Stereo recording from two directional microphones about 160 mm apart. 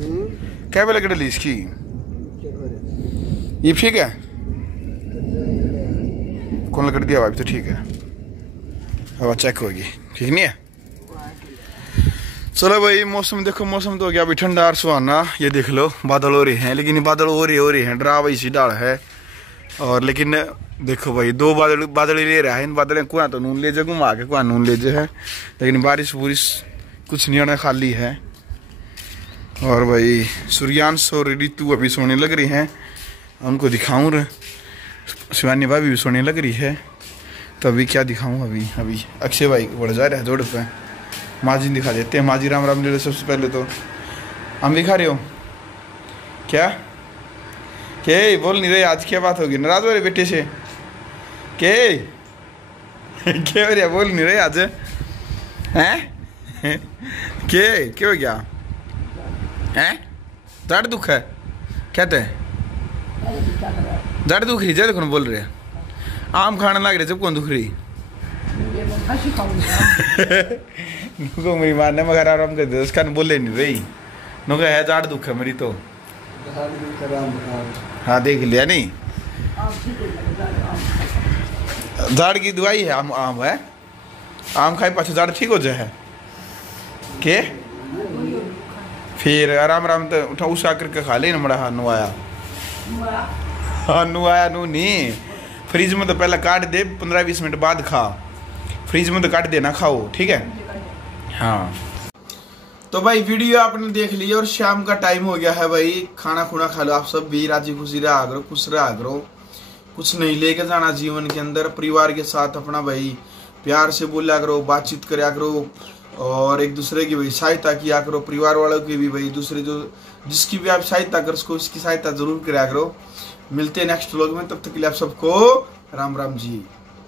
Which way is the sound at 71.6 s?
40° left (ahead or behind).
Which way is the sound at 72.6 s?
Centre (ahead or behind).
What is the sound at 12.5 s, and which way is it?
Speech, 15° right (ahead or behind).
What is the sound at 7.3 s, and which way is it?
Speech, 5° right (ahead or behind).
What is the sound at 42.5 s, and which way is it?
Speech, centre (ahead or behind).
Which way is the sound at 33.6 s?
5° right (ahead or behind).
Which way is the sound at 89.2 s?
5° right (ahead or behind).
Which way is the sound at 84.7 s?
10° right (ahead or behind).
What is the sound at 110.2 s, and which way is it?
A man's voice, 5° right (ahead or behind).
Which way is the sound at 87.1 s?
5° right (ahead or behind).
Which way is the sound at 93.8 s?
5° right (ahead or behind).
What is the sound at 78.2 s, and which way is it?
Speech, 35° right (ahead or behind).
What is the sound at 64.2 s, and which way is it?
A man's voice, 30° right (ahead or behind).